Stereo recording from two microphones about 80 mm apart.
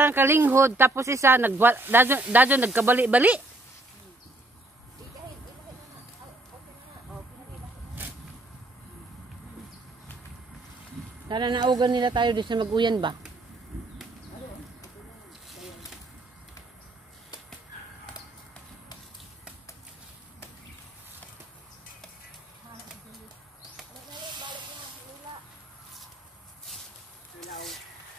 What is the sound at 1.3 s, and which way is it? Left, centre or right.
Speech, right.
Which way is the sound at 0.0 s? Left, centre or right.
Right.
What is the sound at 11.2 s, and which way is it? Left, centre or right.
Speech, right.